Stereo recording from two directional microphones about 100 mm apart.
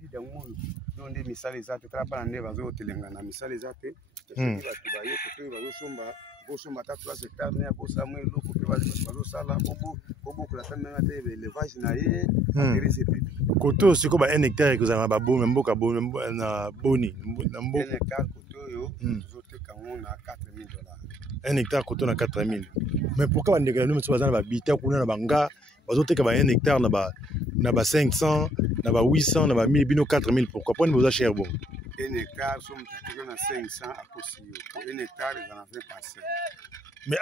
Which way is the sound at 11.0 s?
15° right (ahead or behind).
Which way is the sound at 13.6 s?
15° right (ahead or behind).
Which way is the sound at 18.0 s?
5° left (ahead or behind).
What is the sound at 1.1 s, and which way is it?
Speech, 5° left (ahead or behind).